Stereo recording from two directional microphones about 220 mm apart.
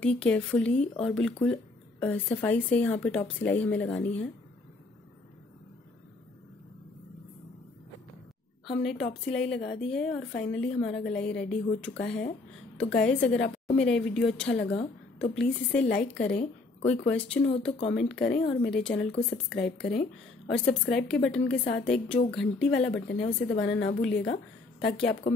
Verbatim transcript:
Carefully और बिल्कुल सफाई से यहाँ पे टॉप सिलाई हमें लगानी है। हमने टॉप सिलाई लगा दी है और फाइनली हमारा गला ये रेडी हो चुका है। तो गाइज, अगर आपको मेरा ये वीडियो अच्छा लगा तो प्लीज़ इसे लाइक करें, कोई क्वेश्चन हो तो कमेंट करें और मेरे चैनल को सब्सक्राइब करें। और सब्सक्राइब के बटन के साथ एक जो घंटी वाला बटन है उसे दबाना ना भूलिएगा, ताकि आपको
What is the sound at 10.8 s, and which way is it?
A woman's voice, 55° left (ahead or behind).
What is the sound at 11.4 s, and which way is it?
A woman's voice, 5° left (ahead or behind).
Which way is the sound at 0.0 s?
5° left (ahead or behind).